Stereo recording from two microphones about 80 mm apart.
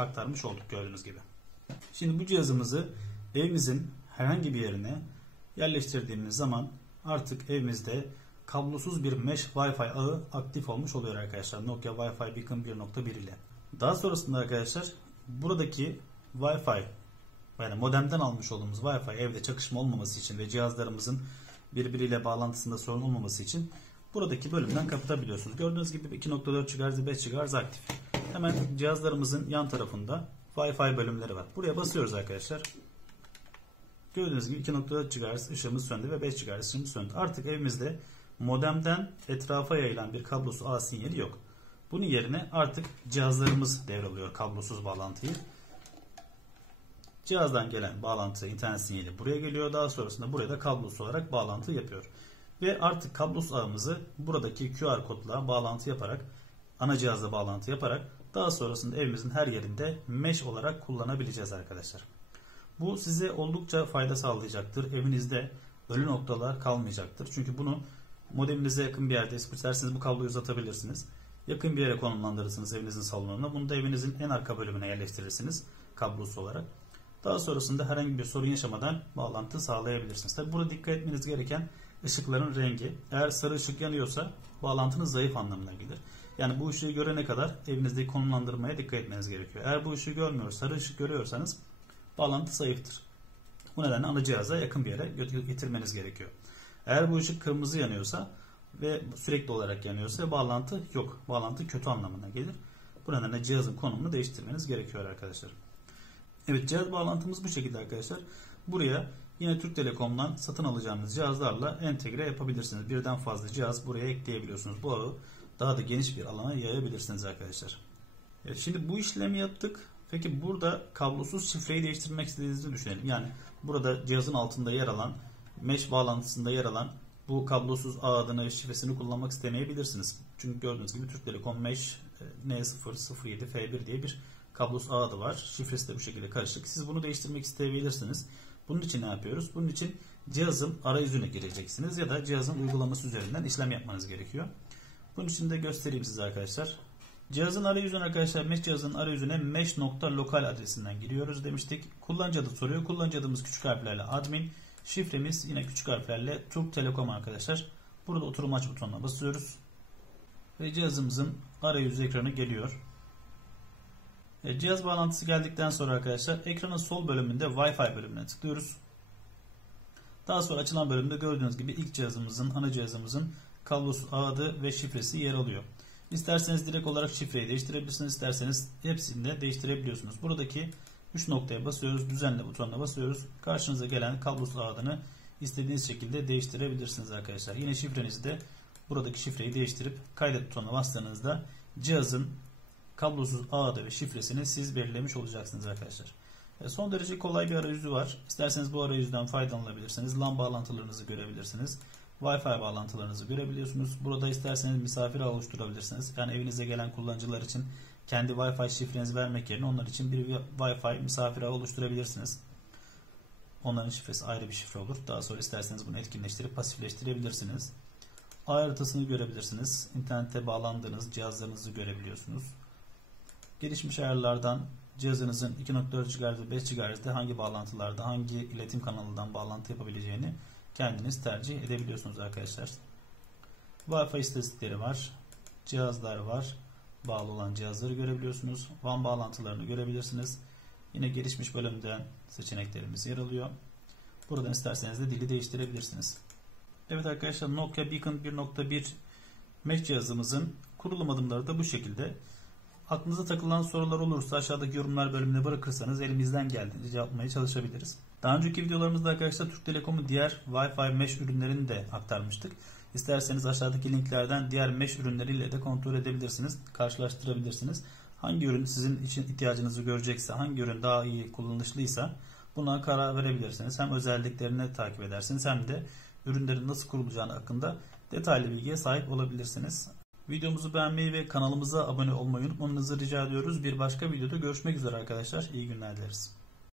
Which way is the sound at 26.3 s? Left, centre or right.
Right.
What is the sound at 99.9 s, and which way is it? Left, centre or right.
Speech, right.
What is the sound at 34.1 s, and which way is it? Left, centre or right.
A man's voice, right.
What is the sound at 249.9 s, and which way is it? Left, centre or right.
Speech, right.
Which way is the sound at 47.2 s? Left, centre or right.
Right.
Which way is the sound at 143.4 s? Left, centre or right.
Right.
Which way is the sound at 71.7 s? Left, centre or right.
Right.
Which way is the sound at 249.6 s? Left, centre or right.
Right.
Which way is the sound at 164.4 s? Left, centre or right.
Right.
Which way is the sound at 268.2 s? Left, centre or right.
Right.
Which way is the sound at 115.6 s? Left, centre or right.
Right.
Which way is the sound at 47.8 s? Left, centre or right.
Right.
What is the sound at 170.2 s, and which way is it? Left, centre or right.
A man's voice, right.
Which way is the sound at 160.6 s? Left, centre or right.
Right.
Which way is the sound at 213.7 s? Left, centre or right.
Right.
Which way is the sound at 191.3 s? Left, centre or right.
Right.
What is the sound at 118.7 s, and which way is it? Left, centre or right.
Speech, right.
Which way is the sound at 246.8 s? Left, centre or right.
Right.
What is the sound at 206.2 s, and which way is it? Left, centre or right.
A man's voice, right.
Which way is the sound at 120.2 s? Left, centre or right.
Right.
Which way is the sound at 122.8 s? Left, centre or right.
Right.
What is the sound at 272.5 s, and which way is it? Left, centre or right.
A man's voice, right.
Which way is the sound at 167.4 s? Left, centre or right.
Right.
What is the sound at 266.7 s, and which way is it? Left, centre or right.
Speech, right.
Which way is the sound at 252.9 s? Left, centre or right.
Right.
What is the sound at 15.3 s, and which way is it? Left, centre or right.
A man's voice, right.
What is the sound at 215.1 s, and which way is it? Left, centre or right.
A man's voice, right.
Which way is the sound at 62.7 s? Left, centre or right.
Right.